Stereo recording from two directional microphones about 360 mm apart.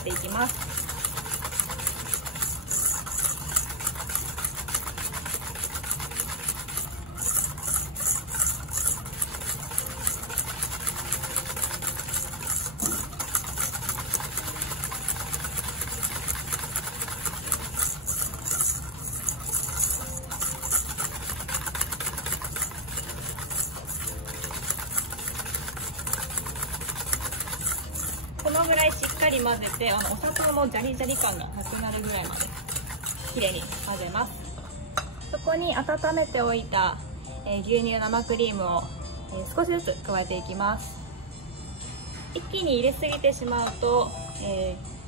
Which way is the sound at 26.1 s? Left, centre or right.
Centre.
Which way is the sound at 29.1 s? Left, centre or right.
Centre.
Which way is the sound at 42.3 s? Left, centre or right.
Centre.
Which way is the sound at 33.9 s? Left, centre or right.
Centre.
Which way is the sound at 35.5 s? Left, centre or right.
Centre.